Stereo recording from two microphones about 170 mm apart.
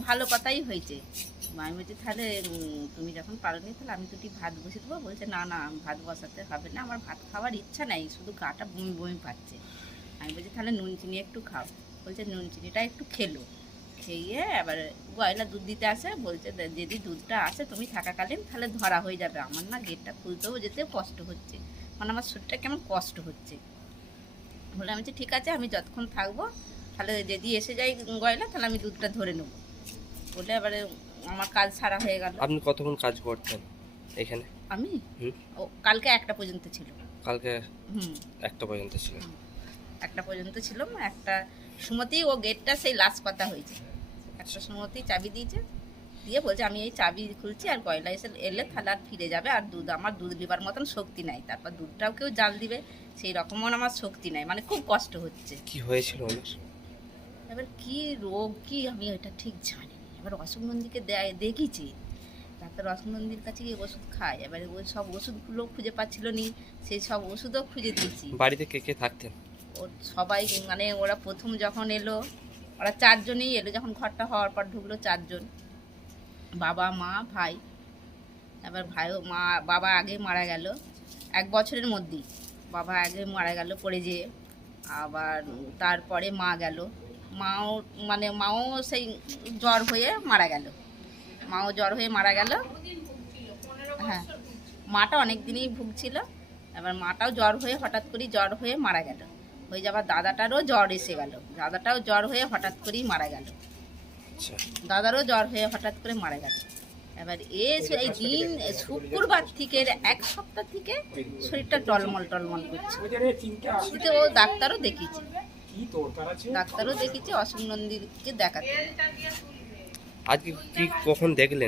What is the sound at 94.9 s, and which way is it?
Speech, 10° left (ahead or behind).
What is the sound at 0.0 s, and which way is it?
A woman's voice, 5° left (ahead or behind).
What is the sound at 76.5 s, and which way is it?
A woman's voice, 5° left (ahead or behind).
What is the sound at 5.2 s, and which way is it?
A woman's voice, 5° left (ahead or behind).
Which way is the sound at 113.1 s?
35° right (ahead or behind).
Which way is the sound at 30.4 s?
5° left (ahead or behind).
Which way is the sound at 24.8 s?
Centre (ahead or behind).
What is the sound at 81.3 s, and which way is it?
Speech, 5° left (ahead or behind).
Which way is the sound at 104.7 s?
5° left (ahead or behind).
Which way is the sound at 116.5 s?
5° left (ahead or behind).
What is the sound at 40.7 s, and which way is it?
A woman's voice, 5° left (ahead or behind).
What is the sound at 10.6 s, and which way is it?
Speech, 5° left (ahead or behind).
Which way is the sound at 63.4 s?
5° left (ahead or behind).